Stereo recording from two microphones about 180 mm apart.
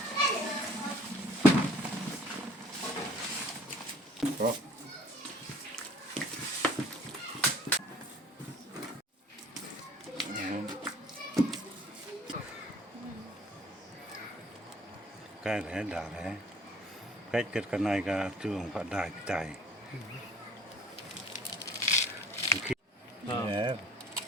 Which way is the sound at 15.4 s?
5° right (ahead or behind).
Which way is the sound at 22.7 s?
Centre (ahead or behind).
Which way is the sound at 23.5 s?
30° right (ahead or behind).